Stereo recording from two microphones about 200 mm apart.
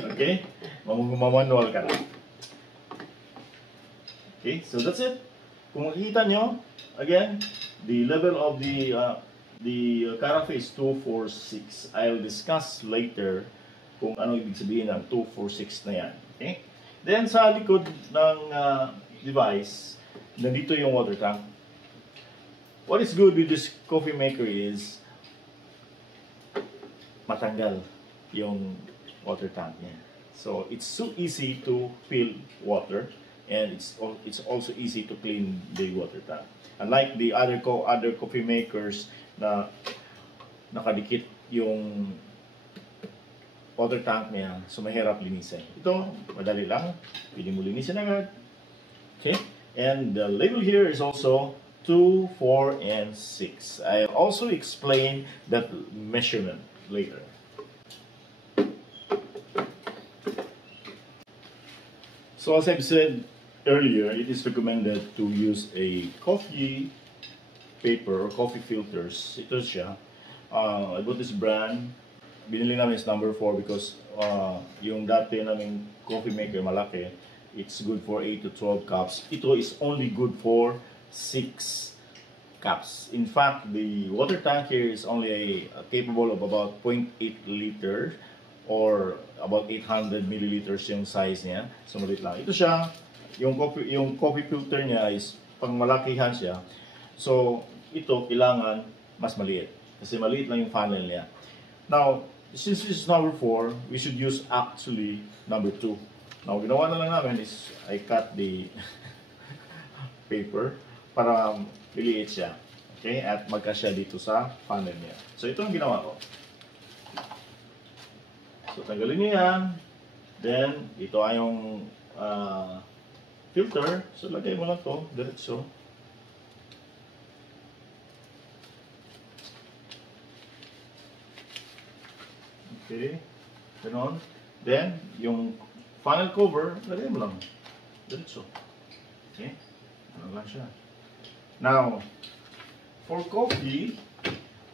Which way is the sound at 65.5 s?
15° left (ahead or behind).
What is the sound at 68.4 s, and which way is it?
Speech, 15° left (ahead or behind).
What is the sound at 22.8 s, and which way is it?
Speech, 10° left (ahead or behind).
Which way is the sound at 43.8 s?
15° left (ahead or behind).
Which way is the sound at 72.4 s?
15° left (ahead or behind).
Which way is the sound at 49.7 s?
15° left (ahead or behind).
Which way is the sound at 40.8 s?
15° left (ahead or behind).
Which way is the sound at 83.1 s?
20° left (ahead or behind).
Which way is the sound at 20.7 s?
15° left (ahead or behind).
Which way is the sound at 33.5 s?
15° left (ahead or behind).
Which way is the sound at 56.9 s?
5° left (ahead or behind).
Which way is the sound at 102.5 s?
20° left (ahead or behind).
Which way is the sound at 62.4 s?
15° left (ahead or behind).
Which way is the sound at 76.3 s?
15° left (ahead or behind).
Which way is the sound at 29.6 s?
15° left (ahead or behind).